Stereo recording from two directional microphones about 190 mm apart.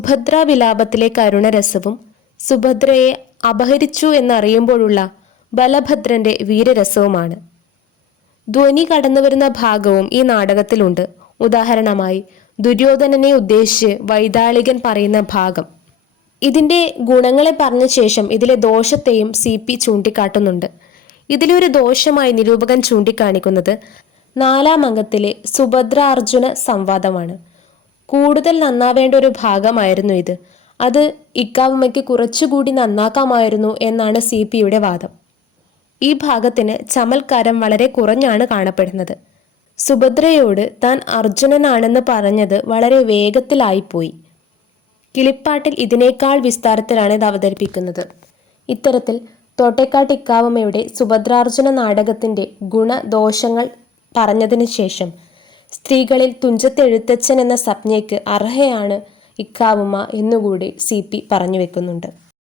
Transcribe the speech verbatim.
ഭദ്രാവിലാപത്തിലെ കരുണരസവും സുഭദ്രയെ അപഹരിച്ചു എന്നറിയുമ്പോഴുള്ള ബലഭദ്രന്റെ വീരരസവുമാണ്. ധ്വനി കടന്നുവരുന്ന ഭാഗവും ഈ നാടകത്തിലുണ്ട്. ഉദാഹരണമായി ദുര്യോധനനെ ഉദ്ദേശിച്ച് വൈതാളികൻ പറയുന്ന ഭാഗം. ഇതിൻ്റെ ഗുണങ്ങളെ പറഞ്ഞ ശേഷം ഇതിലെ ദോഷത്തെയും സി പി ചൂണ്ടിക്കാട്ടുന്നുണ്ട്. ഇതിലൊരു ദോഷമായി നിരൂപകൻ ചൂണ്ടിക്കാണിക്കുന്നത് നാലാം അംഗത്തിലെ സുഭദ്ര അർജുന സംവാദമാണ്. കൂടുതൽ നന്നാവേണ്ട ഒരു ഭാഗമായിരുന്നു ഇത്. അത് ഇക്കാവുമ്മയ്ക്ക് കുറച്ചുകൂടി നന്നാക്കാമായിരുന്നു എന്നാണ് സി പിയുടെ വാദം. ഈ ഭാഗത്തിന് ചമൽക്കാരം വളരെ കുറഞ്ഞാണ് കാണപ്പെടുന്നത്. സുഭദ്രയോട് താൻ അർജുനനാണെന്ന് പറഞ്ഞത് വളരെ വേഗത്തിലായിപ്പോയി. കിളിപ്പാട്ടിൽ ഇതിനേക്കാൾ വിസ്താരത്തിലാണ് ഇത് അവതരിപ്പിക്കുന്നത്. ഇത്തരത്തിൽ തോട്ടേക്കാട്ട് ഇക്കാവുമ്മയുടെ സുഭദ്രാർജുന നാടകത്തിൻ്റെ ഗുണദോഷങ്ങൾ പറഞ്ഞതിന് ശേഷം സ്ത്രീകളിൽ തുഞ്ചത്ത് എഴുത്തച്ഛൻ എന്ന സംജ്ഞയ്ക്ക് അർഹയാണ് ഇക്കാവുമ്മ എന്നുകൂടി സി പി പറഞ്ഞു വെക്കുന്നുണ്ട്.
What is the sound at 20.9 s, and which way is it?
Speech, 45° left (ahead or behind).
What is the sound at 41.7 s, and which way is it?
A woman's voice, 35° left (ahead or behind).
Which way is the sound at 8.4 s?
45° left (ahead or behind).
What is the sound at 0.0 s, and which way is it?
A woman's voice, 40° left (ahead or behind).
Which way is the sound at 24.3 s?
30° left (ahead or behind).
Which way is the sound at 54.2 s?
30° left (ahead or behind).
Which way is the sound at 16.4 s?
35° left (ahead or behind).